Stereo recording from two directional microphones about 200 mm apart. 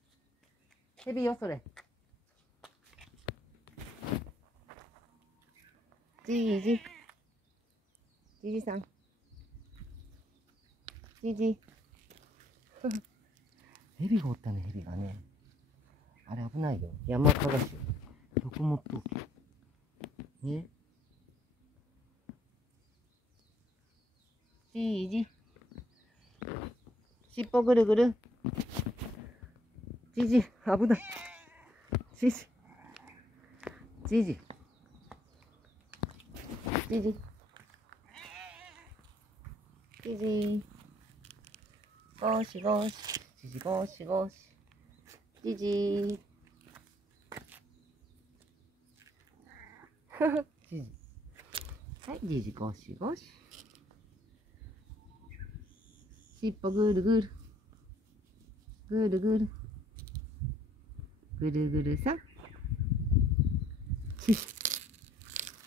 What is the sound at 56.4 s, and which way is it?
Speech, 20° right (ahead or behind).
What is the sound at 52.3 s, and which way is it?
Speech, 20° right (ahead or behind).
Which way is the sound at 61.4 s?
30° right (ahead or behind).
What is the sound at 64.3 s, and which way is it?
Tearing, 40° right (ahead or behind).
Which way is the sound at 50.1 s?
10° right (ahead or behind).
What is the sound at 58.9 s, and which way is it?
Speech, 20° right (ahead or behind).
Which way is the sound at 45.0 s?
15° right (ahead or behind).